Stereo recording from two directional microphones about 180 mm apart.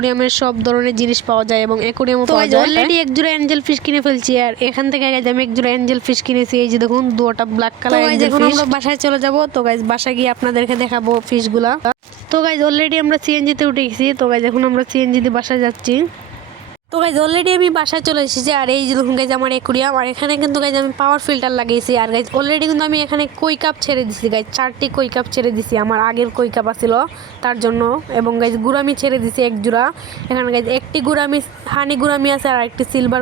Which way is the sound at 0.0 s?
20° right (ahead or behind).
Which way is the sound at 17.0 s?
35° right (ahead or behind).